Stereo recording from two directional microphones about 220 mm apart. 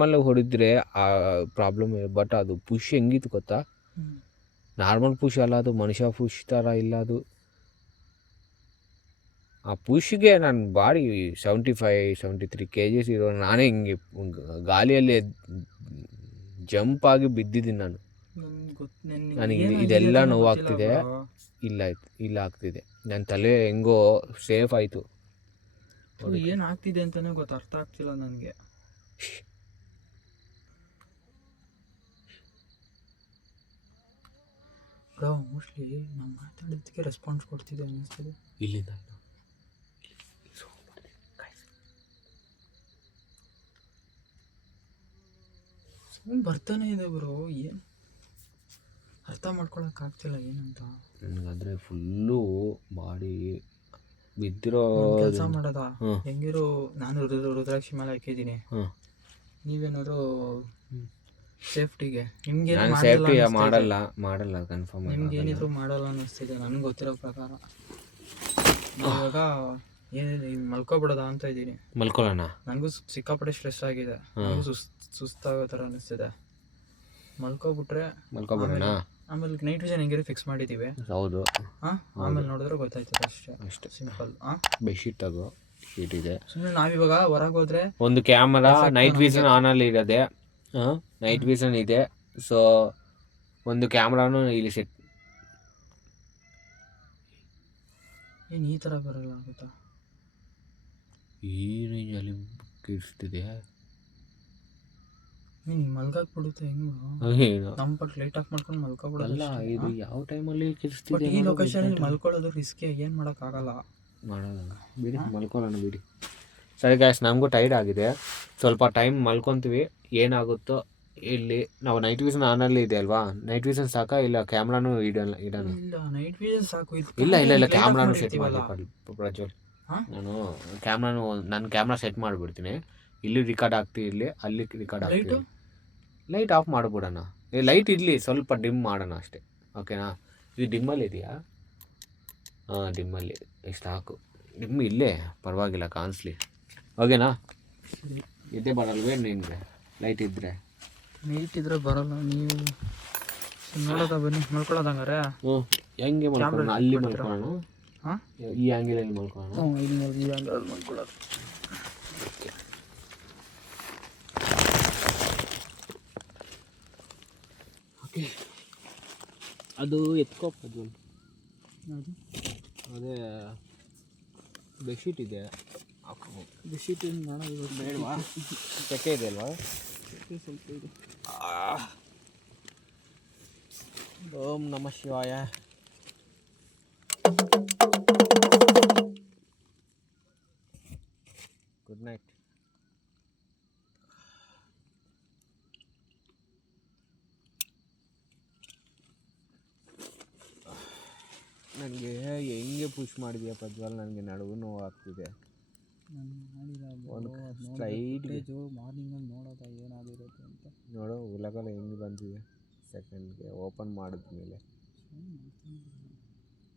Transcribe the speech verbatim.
Normal ಹೊಡಿದ್ರೆ ಆ problem, but ಅದು push ಹೆಂಗಿತ್ತು ಗೊತ್ತಾ, ನಾರ್ಮಲ್ ಪುಷ್ ಅಲ್ಲ ಅದು, ಮನುಷ್ಯ ಪುಷ್ ಥರ ಇಲ್ಲ ಅದು. ಆ ಪುಷ್ಗೆ ನನ್ನ body seventy five seventy three K Gs ಇರೋ ನಾನೇ ಹಿಂಗೆ ಗಾಳಿಯಲ್ಲಿ ಜಂಪ್ ಆಗಿ ಬಿದ್ದಿದ್ದೀನಿ ನಾನು. ನನಗೆ ಇದೆಲ್ಲ ನೋವಾಗ್ತಿದೆ, ಇಲ್ಲ ಇಲ್ಲ ಆಗ್ತಿದೆ, ನನ್ನ ತಲೆ ಹೆಂಗೋ ಸೇಫ್ ಆಯಿತು. ಏನು ಆಗ್ತಿದೆ ಅಂತಲೇ ಗೊತ್ತು, ಅರ್ಥ ಆಗ್ತಿಲ್ಲ ನನಗೆ. ಬ್ರೋ ಮೋಸ್ಟ್ಲಿ ನಾವು ಮಾತಾಡೋದಕ್ಕೆ ರೆಸ್ಪಾನ್ಸ್ ಕೊಡ್ತಿದ್ದೆ ಅನ್ನಿಸ್ತದೆ. ಇಲ್ಲಿಂದ ಸೌಂಡ್ ಬರ್ತಾನೆ ಇದೆ ಬ್ರೋ, ಏನು ಅರ್ಥ ಮಾಡ್ಕೊಳಕ್ಕಾಗ್ತಿಲ್ಲ ಏನಂತ. ನನಗಾದರೆ ಫುಲ್ಲು ಬಾಡಿ ಬಿದ್ದಿರೋ ಕೆಲಸ ಮಾಡೋದ. ಹೆಂಗಿರೋ ನಾನು ರುದ್ರಾಕ್ಷಿ ಮೇಲೆ ಹಾಕಿದ್ದೀನಿ, ನೀವೇನಾದ್ರು ಸೇಫ್ಟಿಗೆ ನಿಮ್ಗೆ ಸೇಫ್ಟಿ ಮಾಡಲ್ಲ ಮಾಡಲ್ಲ ಕನ್ಫರ್ಮ್ ನಿಮ್ಗೆ ಏನಿದ್ರು ಮಾಡಲ್ಲ ಅನ್ನಿಸ್ತಿದೆ ನನಗೆ ಗೊತ್ತಿರೋ ಪ್ರಕಾರ. ಇವಾಗ ಏನು ಮಲ್ಕೊಬಿಡೋದ ಅಂತ ಇದ್ದೀನಿ. ಮಲ್ಕೊಳ್ಳೋಣ, ನನಗೂ ಸಿಕ್ಕಾಪಟ್ಟೆ ಸ್ಟ್ರೆಸ್ ಆಗಿದೆ, ನನಗೂ ಸುಸ್ತು ಸುಸ್ತಾಗೋ ಥರ ಅನ್ನಿಸ್ತಿದೆ. ಮಲ್ಕೊಬಿಟ್ರೆ ಮಲ್ಕೊಬಿಡೋಣ. ಆಮೇಲೆ ನೈಟ್ ವಿಷನ್ ಹೆಂಗಿರೋ ಫಿಕ್ಸ್ ಮಾಡಿದ್ದೀವಿ. ಹೌದು, ಹಾಂ ಆಮೇಲೆ ನೋಡಿದ್ರೆ ಗೊತ್ತಾಯ್ತದೆ ಅಷ್ಟೇ, ಅಷ್ಟೇ ಸಿಂಪಲ್. ಹಾಂ ಬೆಡ್ಶೀಟ್ ತಗೋ, ಶೀಟ್ ಇದೆ. ಸುಮ್ಮನೆ ನಾವಿವಾಗ ಹೊರಗೆ ಹೋದ್ರೆ ಒಂದು ಕ್ಯಾಮರಾ ನೈಟ್ ವಿಷನ್ ಆನಲ್ಲಿ ಇರೋದೆ, ಹಾಂ ನೈಟ್ ವಿಷನ್ ಇದೆ. ಸೊ ಒಂದು ಕ್ಯಾಮ್ರಾನು ಇಲ್ಲಿ ಸೆಟ್. ಏನು ಈ ಥರ ಬರಲ್ಲ ಗೊತ್ತಾ, ಈ ರೇಂಜಲ್ಲಿ ಕಿರಿಸ್ತಿದೆ. ನೀನು ಮಲ್ಗಕ್ಕೆ ಬಿಡುತ್ತೆ ಹೆಂಗೆ, ನಮ್ಮ ಪಟ್ಟು ಲೈಟ್ ಆಫ್ ಮಾಡ್ಕೊಂಡು ಮಲ್ಕೊಬಿಡಲ್ಲ. ಇದು ಯಾವ ಟೈಮಲ್ಲಿ ಕಿರಿಸ್ತಿದೆ, ಈ ಲೊಕೇಶನಲ್ಲಿ ಮಲ್ಕೊಳ್ಳೋದು ರಿಸ್ಕೇ, ಏನು ಮಾಡೋಕ್ಕಾಗಲ್ಲ. ಮಾಡೋಲ್ಲ ಬಿಡಿ, ಮಲ್ಕೊಳ್ಳೋಣ ಬಿಡಿ. ಸರಿ ಗ್ಯಾಸ್, ನಮಗೂ ಟೈರ್ಡ್ ಆಗಿದೆ, ಸ್ವಲ್ಪ ಟೈಮ್ ಮಲ್ಕೊತೀವಿ. ಏನಾಗುತ್ತೋ ಇಲ್ಲಿ ನಾವು ನೈಟ್ ವಿಷನ್ ಆನಲ್ಲಿ ಇದೆ ಅಲ್ವಾ, ನೈಟ್ ವಿಷನ್ ಸಾಕಾ ಇಲ್ಲ ಕ್ಯಾಮ್ರಾನು ಇಡಲ್ಲ ಇಡೋಣ? ಇಲ್ಲ ನೈಟ್ ವಿಷನ್ ಸಾಕು. ಇಲ್ಲ ಇಲ್ಲ ಇಲ್ಲ ಕ್ಯಾಮ್ರಾನು ಸೆಟ್ ಮಾಡಿ ಪ್ರಜ್ವಲ್, ನಾನು ಕ್ಯಾಮ್ರಾನು ನನ್ನ ಕ್ಯಾಮ್ರಾ ಸೆಟ್ ಮಾಡಿಬಿಡ್ತೀನಿ. ಇಲ್ಲಿ ರಿಕಾರ್ಡ್ ಆಗ್ತಿ, ಇಲ್ಲಿ ಅಲ್ಲಿ ರಿಕಾರ್ಡ್ ಆಗ್ತೀವಿ. ಲೈಟ್ ಆಫ್ ಮಾಡಿಬಿಡೋಣ, ಲೈಟ್ ಇರಲಿ, ಸ್ವಲ್ಪ ಡಿಮ್ ಮಾಡೋಣ ಅಷ್ಟೇ, ಓಕೆನಾ? ಇದು ಡಿಮ್ಮಲ್ಲಿ ಇದೆಯಾ? ಹಾಂ ಡಿಮ್ಮಲ್ಲಿ ಇಷ್ಟು ಹಾಕು, ಡಿಮ್ ಇಲ್ಲೇ ಪರವಾಗಿಲ್ಲ ಕಾಣಿಸ್ಲಿ, ಓಕೆನಾ? ಇದೇ ಬರಲ್ವೇ ನಿನಗೆ ಲೈಟ್ ಇದ್ದರೆ? ಲೈಟ್ ಇದ್ರೆ ಬರಲ್ಲ, ನೀವು ನೋಡೋದ ಬನ್ನಿ ಮಲ್ಕೊಳ್ಳೋದಂಗಾರೆ. ಹ್ಞೂ ಹೆಂಗೆ ಮಲ್ಕೊಳ್ಳೋಣ? ಅಲ್ಲಿ ಮಲ್ಕೊಳ್ಳೋಣ. ಹಾಂ ಈ ಆ್ಯಂಗಲಲ್ಲಿ ಮಲ್ಕೊಳ್ಳೋಣ. ಹ್ಞೂ ಇಲ್ಲಿ ನೋಡಿ, ಈ ಆ್ಯಂಗಲಲ್ಲಿ ಮಲ್ಕೊಳ್ಳೋದು. ಓಕೆ, ಅದು ಎತ್ಕೋಬೋದು. ಅದು ಅದೇ ಬೆಡ್ಶೀಟ್ ಇದೆ, ಬೆಡ್ಶೀಟ್ ಏನು ಮಾಡೋದು ಬೇಡವಾ? ಸೆಕೆ ಇದೆ ಅಲ್ವಾ? ಸ್ವಲ್ಪ ಇದೆ. ಓಂ ನಮಃ ಶಿವಾಯ. Good night. ನನಗೆ ಹೆಂಗೆ ಪುಷ್ ಮಾಡಿದ್ಯಾ ಪ್ರಜ್ವಲ್, ನನಗೆ ನಡುವು ನೋವು ಆಗ್ತಿದೆ. ಒಂದು ಸ್ಟ್ರೈಟ್ ಮಾರ್ನಿಂಗಲ್ಲಿ ನೋಡೋದ ಏನಾಗಿರುತ್ತೆ ಅಂತ ನೋಡೋ. ಉಲಗಲ್ಲ ಹೆಂಗೆ ಬಂದಿದೆ ಸೆಕೆಂಡ್ಗೆ ಓಪನ್ ಮಾಡಿದ್ಮೇಲೆ.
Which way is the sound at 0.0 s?
45° left (ahead or behind).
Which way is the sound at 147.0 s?
15° right (ahead or behind).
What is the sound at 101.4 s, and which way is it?
Speech, 20° left (ahead or behind).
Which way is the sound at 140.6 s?
5° right (ahead or behind).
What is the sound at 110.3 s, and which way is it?
Speech, 30° left (ahead or behind).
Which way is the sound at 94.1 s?
25° left (ahead or behind).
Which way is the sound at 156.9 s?
10° left (ahead or behind).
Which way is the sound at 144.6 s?
10° left (ahead or behind).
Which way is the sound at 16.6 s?
40° left (ahead or behind).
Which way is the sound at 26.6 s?
35° right (ahead or behind).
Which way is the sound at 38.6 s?
25° left (ahead or behind).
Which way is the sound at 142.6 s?
15° right (ahead or behind).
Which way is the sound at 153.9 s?
Centre (ahead or behind).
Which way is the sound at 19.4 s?
40° left (ahead or behind).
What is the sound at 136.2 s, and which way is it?
Speech, 10° left (ahead or behind).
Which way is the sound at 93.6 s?
5° left (ahead or behind).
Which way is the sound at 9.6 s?
40° left (ahead or behind).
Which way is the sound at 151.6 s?
15° left (ahead or behind).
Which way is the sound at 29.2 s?
35° left (ahead or behind).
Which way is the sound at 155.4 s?
30° right (ahead or behind).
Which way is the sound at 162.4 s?
40° right (ahead or behind).